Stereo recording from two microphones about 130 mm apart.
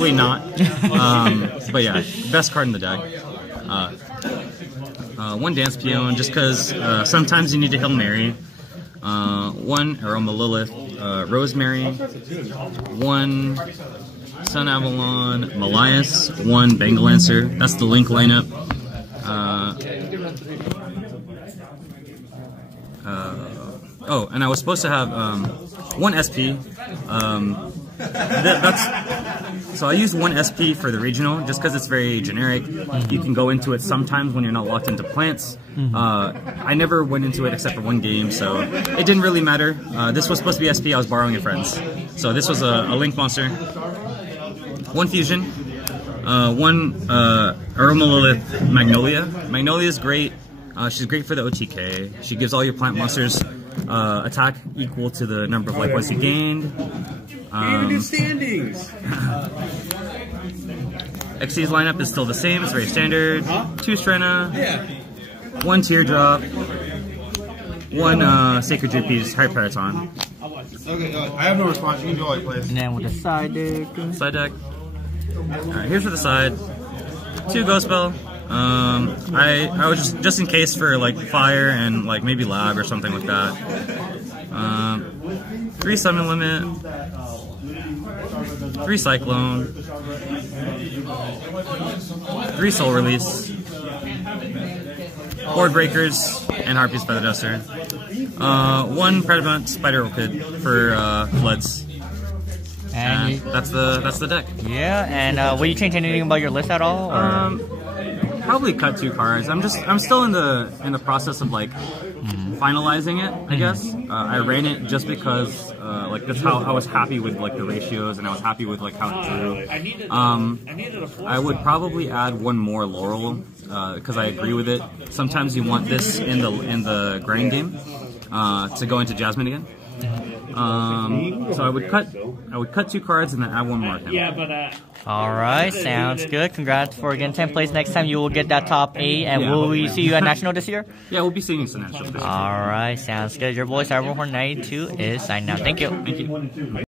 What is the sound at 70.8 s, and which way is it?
A man's voice, 80° right.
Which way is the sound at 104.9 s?
Centre (ahead or behind).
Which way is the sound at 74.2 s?
15° right (ahead or behind).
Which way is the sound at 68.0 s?
25° right (ahead or behind).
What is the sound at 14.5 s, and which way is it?
Speech, 10° right (ahead or behind).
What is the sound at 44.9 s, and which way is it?
A man's voice, 20° right (ahead or behind).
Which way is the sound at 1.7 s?
15° right (ahead or behind).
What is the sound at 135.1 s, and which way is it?
Speech, centre (ahead or behind).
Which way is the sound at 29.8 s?
20° right (ahead or behind).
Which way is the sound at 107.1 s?
15° right (ahead or behind).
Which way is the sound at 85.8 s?
20° right (ahead or behind).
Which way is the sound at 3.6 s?
15° right (ahead or behind).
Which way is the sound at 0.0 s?
20° right (ahead or behind).